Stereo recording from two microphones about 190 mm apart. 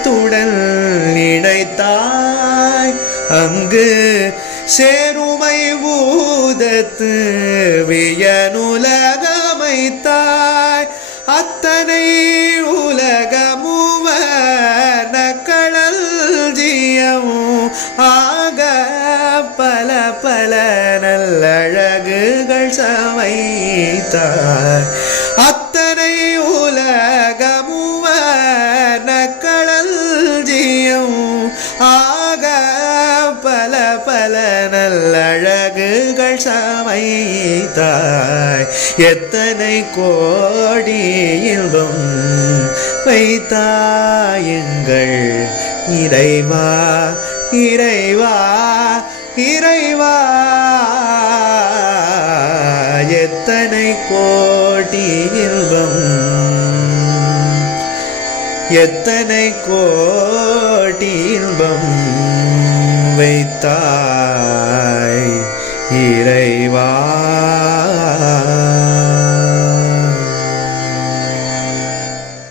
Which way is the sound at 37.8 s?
60° left (ahead or behind).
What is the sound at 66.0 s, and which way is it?
Mantra, 60° left (ahead or behind).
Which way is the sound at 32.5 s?
65° left (ahead or behind).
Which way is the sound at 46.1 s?
55° left (ahead or behind).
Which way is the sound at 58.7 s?
60° left (ahead or behind).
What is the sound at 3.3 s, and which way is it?
Music, 60° left (ahead or behind).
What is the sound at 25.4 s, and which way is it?
Music, 60° left (ahead or behind).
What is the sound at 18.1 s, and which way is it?
Music, 60° left (ahead or behind).